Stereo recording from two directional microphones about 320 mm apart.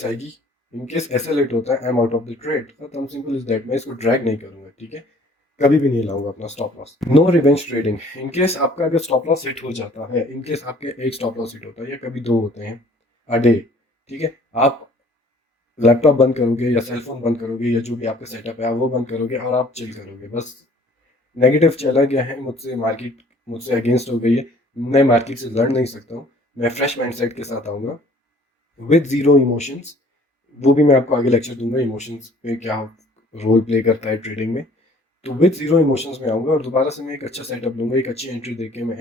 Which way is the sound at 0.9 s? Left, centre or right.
Left.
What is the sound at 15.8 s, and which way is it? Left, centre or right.
Speech, centre.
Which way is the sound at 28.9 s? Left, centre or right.
Left.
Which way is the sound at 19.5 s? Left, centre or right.
Centre.